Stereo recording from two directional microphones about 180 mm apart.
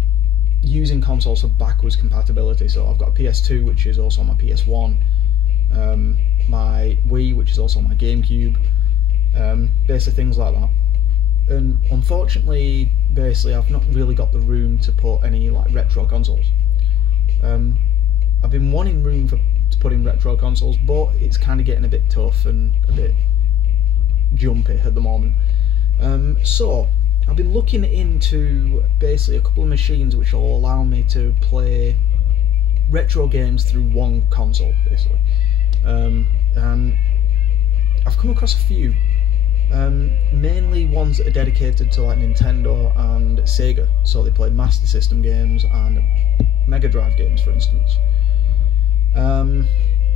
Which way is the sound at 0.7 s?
Centre (ahead or behind).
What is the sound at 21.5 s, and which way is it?
Speech, 5° right (ahead or behind).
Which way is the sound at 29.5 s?
Centre (ahead or behind).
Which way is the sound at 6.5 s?
5° right (ahead or behind).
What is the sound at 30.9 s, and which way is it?
Speech, 35° right (ahead or behind).